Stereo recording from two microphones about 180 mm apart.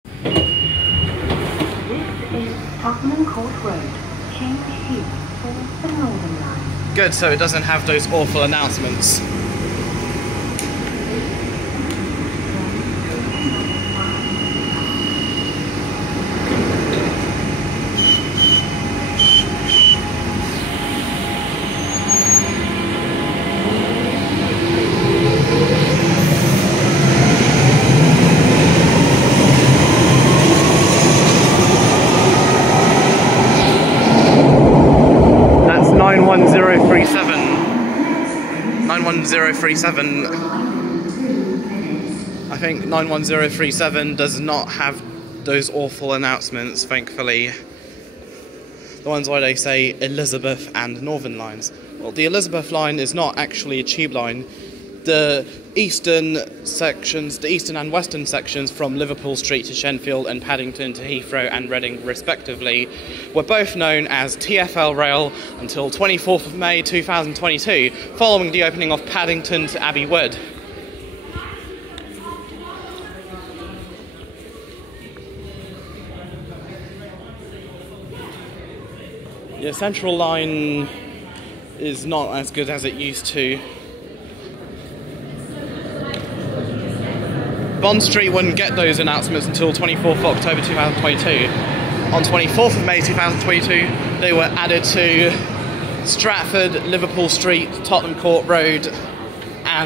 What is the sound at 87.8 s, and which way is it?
Speech, 25° left (ahead or behind).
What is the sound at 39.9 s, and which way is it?
Speech, 15° left (ahead or behind).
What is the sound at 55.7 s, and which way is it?
Speech, 30° left (ahead or behind).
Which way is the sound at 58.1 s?
20° left (ahead or behind).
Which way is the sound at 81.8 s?
35° left (ahead or behind).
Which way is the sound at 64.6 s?
5° left (ahead or behind).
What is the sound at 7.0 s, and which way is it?
Speech, 35° left (ahead or behind).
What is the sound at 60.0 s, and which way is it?
A man's voice, 20° left (ahead or behind).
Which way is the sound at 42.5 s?
25° left (ahead or behind).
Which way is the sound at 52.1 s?
25° left (ahead or behind).